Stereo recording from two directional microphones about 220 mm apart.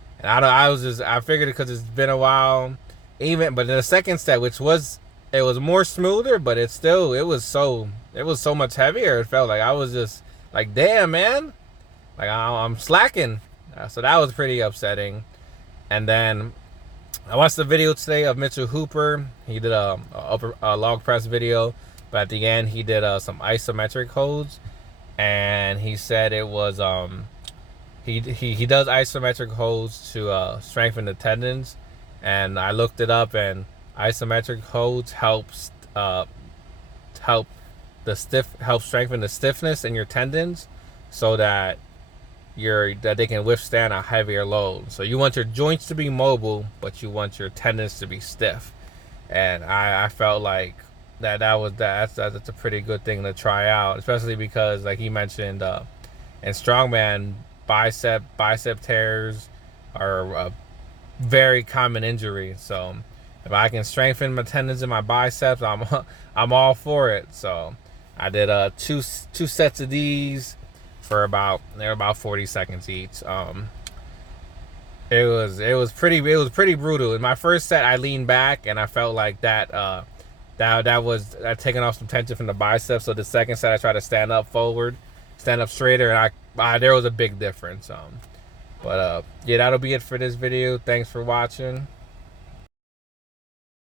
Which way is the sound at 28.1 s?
15° left (ahead or behind).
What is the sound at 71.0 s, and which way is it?
Speech, 15° left (ahead or behind).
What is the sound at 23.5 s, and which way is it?
Speech, 15° left (ahead or behind).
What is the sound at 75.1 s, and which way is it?
Speech, 15° left (ahead or behind).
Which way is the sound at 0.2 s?
15° left (ahead or behind).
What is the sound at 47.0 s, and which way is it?
Speech, 15° left (ahead or behind).